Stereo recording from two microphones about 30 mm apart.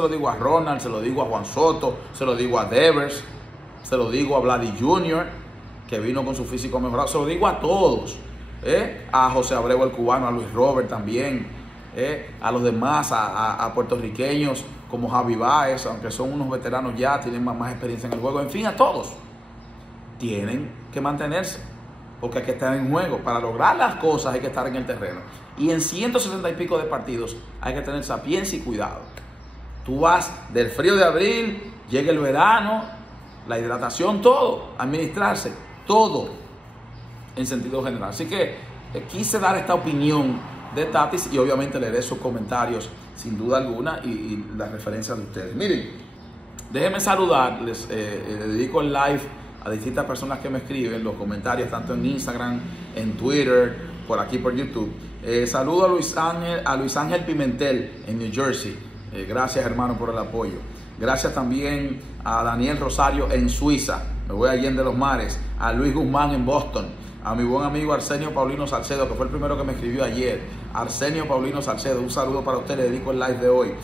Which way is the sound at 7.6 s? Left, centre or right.
Right.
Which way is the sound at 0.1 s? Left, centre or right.
Right.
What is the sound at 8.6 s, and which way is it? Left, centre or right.
A man's voice, right.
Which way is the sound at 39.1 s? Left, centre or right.
Right.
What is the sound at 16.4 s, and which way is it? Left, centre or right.
A man's voice, right.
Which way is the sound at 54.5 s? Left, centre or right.
Right.